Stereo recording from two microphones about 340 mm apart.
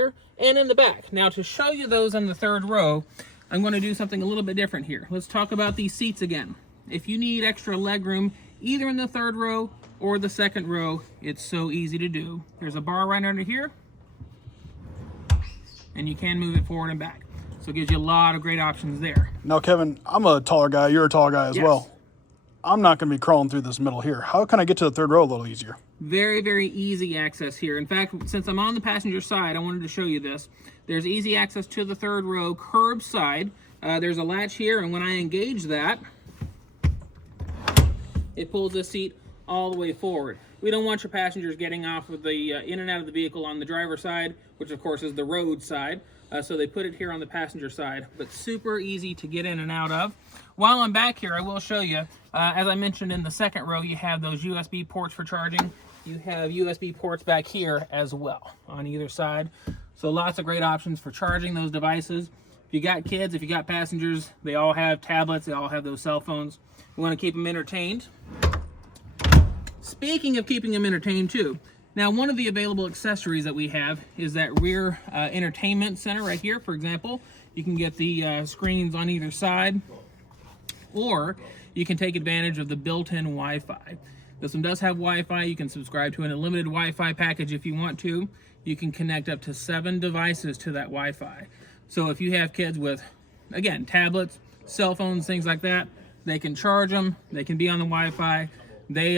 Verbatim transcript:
and in the back. Now, to show you those on the third row, I'm going to do something a little bit different here. Let's talk about these seats again. If you need extra leg room, either in the third row or the second row, it's so easy to do. There's a bar right under here, and you can move it forward and back. So it gives you a lot of great options there. Now, Kevin, I'm a taller guy. You're a taller guy as yes. well. I'm not going to be crawling through this middle here. How can I get to the third row a little easier? Very, very easy access here. In fact, since I'm on the passenger side, I wanted to show you this. There's easy access to the third row curbside. Uh, there's a latch here, and when I engage that, it pulls the seat all the way forward. We don't want your passengers getting off of the uh, in and out of the vehicle on the driver's side, which of course is the road side. Uh, so they put it here on the passenger side, but super easy to get in and out of. While I'm back here, I will show you, uh, as I mentioned in the second row, you have those U S B ports for charging. You have U S B ports back here as well on either side. So lots of great options for charging those devices. If you got kids, if you got passengers, they all have tablets, they all have those cell phones. You want to keep them entertained. Speaking of keeping them entertained too, now one of the available accessories that we have is that rear uh, entertainment center right here. For example, you can get the uh, screens on either side, or you can take advantage of the built-in Wi-Fi. This one does have Wi-Fi. You can subscribe to an unlimited Wi-Fi package if you want to. You can connect up to seven devices to that Wi-Fi. So if you have kids with, again, tablets, cell phones, things like that, they can charge them, they can be on the Wi-Fi. They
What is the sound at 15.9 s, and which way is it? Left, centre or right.
Speech, centre.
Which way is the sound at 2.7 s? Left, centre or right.
Centre.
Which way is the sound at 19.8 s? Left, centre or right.
Centre.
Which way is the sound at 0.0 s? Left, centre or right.
Centre.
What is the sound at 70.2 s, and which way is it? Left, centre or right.
Speech, centre.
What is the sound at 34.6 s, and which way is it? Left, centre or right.
Speech, centre.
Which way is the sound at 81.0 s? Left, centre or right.
Centre.